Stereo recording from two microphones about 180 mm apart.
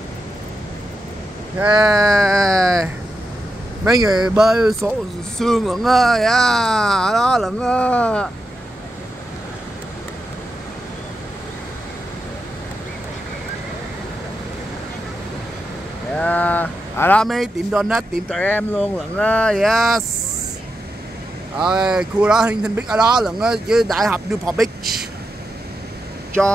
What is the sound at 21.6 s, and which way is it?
Speech, 5° right (ahead or behind).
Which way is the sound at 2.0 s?
Centre (ahead or behind).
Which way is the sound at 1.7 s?
20° right (ahead or behind).